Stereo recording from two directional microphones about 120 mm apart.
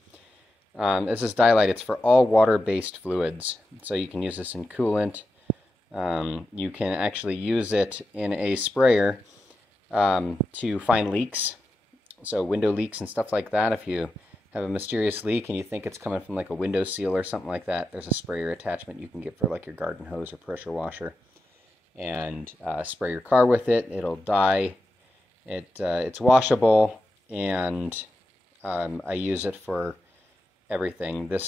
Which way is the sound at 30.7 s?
10° right (ahead or behind).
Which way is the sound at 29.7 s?
10° left (ahead or behind).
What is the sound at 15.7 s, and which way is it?
Speech, 25° right (ahead or behind).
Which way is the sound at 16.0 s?
10° right (ahead or behind).